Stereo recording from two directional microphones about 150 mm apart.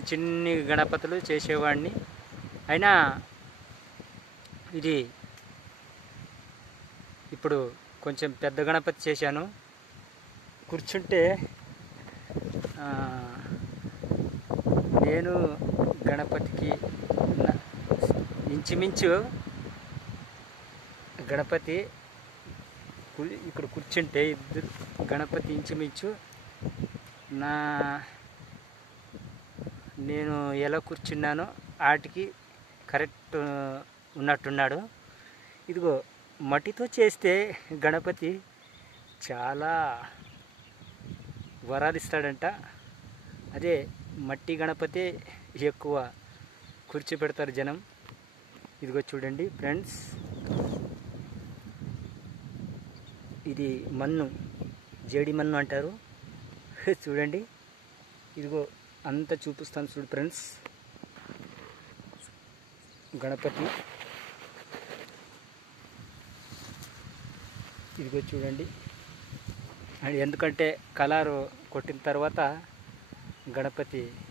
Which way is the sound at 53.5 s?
10° right (ahead or behind).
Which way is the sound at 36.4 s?
5° right (ahead or behind).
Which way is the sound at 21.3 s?
Centre (ahead or behind).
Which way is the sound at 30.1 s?
Centre (ahead or behind).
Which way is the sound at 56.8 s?
15° right (ahead or behind).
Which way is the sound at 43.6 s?
5° right (ahead or behind).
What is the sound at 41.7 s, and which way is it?
Speech, 5° right (ahead or behind).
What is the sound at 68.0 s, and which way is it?
Speech, 50° right (ahead or behind).